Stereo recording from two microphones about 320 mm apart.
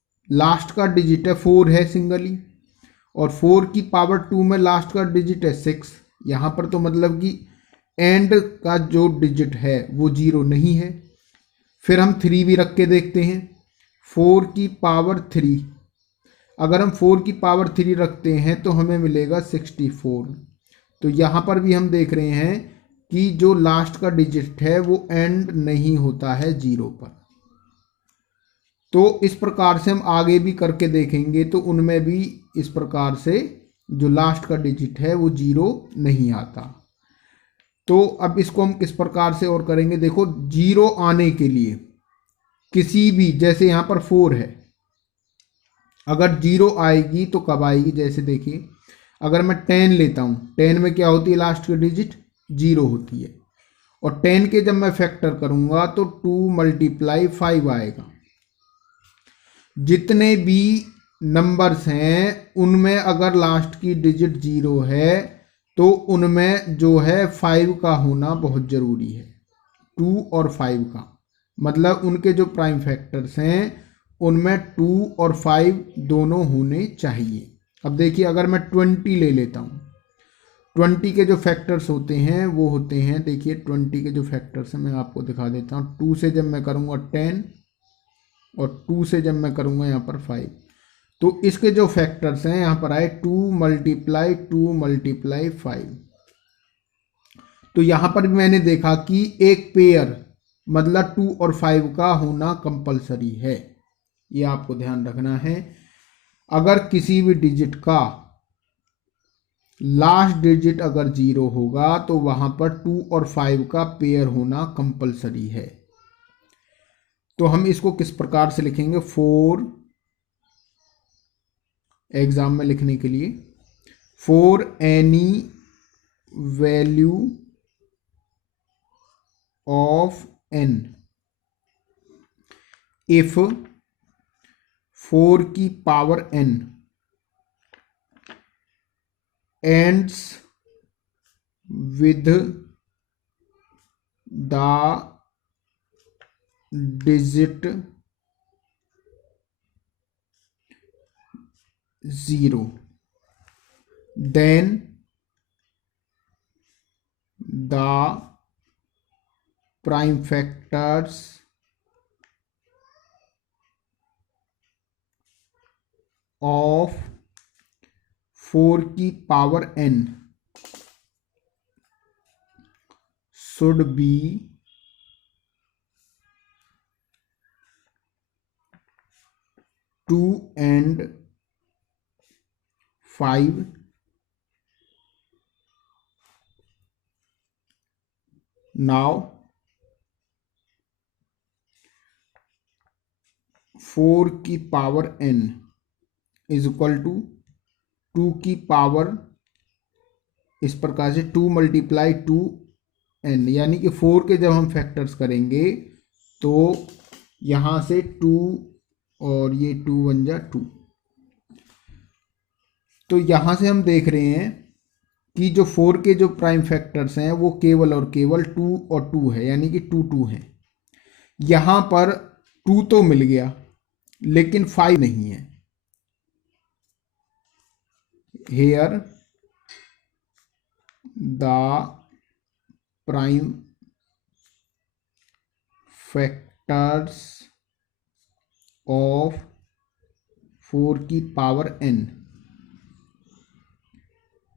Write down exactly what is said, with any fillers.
Last का digit है four है सिंगली, और फोर की पावर टू में लास्ट का डिजिट है सिक्स। यहाँ पर तो मतलब कि एंड का जो डिजिट है वो जीरो नहीं है। फिर हम थ्री भी रख के देखते हैं, फोर की पावर थ्री, अगर हम फोर की पावर थ्री रखते हैं तो हमें मिलेगा सिक्सटी फोर। तो यहाँ पर भी हम देख रहे हैं कि जो लास्ट का डिजिट है वो एंड नहीं होता है जीरो पर। तो इस प्रकार से हम आगे भी करके देखेंगे तो उनमें भी इस प्रकार से जो लास्ट का डिजिट है वो जीरो नहीं आता। तो अब इसको हम किस प्रकार से और करेंगे, देखो जीरो आने के लिए किसी भी, जैसे यहाँ पर फोर है, अगर जीरो आएगी तो कब आएगी, जैसे देखिए अगर मैं टेन लेता हूँ, टेन में क्या होती है लास्ट की डिजिट जीरो होती है, और टेन के जब मैं फैक्टर करूँगा तो टू मल्टीप्लाई फाइव आएगा। जितने भी नंबर्स हैं उनमें अगर लास्ट की डिजिट जीरो है तो उनमें जो है फाइव का होना बहुत ज़रूरी है, टू और फाइव का, मतलब उनके जो प्राइम फैक्टर्स हैं उनमें टू और फाइव दोनों होने चाहिए। अब देखिए अगर मैं ट्वेंटी ले लेता हूँ, ट्वेंटी के जो फैक्टर्स होते हैं वो होते हैं, देखिए ट्वेंटी के जो फैक्टर्स हैं मैं आपको दिखा देता हूँ। टू से जब मैं करूँगा टेन और टू से जब मैं करूँगा यहाँ पर फाइव, तो इसके जो फैक्टर्स हैं यहाँ पर आए to multiply two multiply five. तो यहाँ पर भी मैंने देखा कि एक पेयर मतलब टू और फाइव का होना कंपलसरी है, ये आपको ध्यान रखना है। अगर किसी भी डिजिट का लास्ट डिजिट अगर जीरो होगा तो वहाँ पर टू और फाइव का पेयर होना कंपलसरी है। तो हम इसको किस प्रकार से लिखेंगे, फोर एग्जाम में लिखने के लिए, four any value of N if four की power N ends with the digit zero, then the prime factors of four की power n should be to and five now four की power n is equal to to की power, इस प्रकार से to multiply two N, यानी कि four के जब हम फैक्टर्स करेंगे तो यहाँ से टू और ये टू बन जा टू। तो यहाँ से हम देख रहे हैं कि जो फोर के जो प्राइम फैक्टर्स हैं वो केवल और केवल टू और टू है, यानी कि टू टू है। यहाँ पर टू तो मिल गया लेकिन फाइव नहीं है। Here the prime factors of four की पावर एन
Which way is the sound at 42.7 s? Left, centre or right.
Centre.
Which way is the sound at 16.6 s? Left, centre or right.
Centre.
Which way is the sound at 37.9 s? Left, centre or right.
Left.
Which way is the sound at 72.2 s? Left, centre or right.
Centre.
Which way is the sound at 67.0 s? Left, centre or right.
Centre.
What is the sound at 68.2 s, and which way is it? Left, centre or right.
Speech, centre.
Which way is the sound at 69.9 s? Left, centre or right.
Centre.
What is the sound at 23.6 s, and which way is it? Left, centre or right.
Speech, centre.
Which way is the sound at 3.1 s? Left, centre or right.
Left.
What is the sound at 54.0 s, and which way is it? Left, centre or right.
Speech, centre.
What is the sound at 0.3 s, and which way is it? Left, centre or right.
Speech, centre.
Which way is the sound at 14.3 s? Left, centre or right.
Centre.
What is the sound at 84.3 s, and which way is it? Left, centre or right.
Speech, centre.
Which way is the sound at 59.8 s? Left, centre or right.
Centre.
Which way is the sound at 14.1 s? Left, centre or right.
Left.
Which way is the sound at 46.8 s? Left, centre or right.
Centre.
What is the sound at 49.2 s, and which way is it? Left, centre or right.
Speech, centre.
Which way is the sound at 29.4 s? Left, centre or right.
Centre.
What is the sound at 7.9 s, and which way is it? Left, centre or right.
Speech, centre.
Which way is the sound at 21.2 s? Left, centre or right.
Centre.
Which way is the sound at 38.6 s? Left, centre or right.
Centre.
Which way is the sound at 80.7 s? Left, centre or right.
Centre.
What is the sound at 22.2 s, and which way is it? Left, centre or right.
Speech, centre.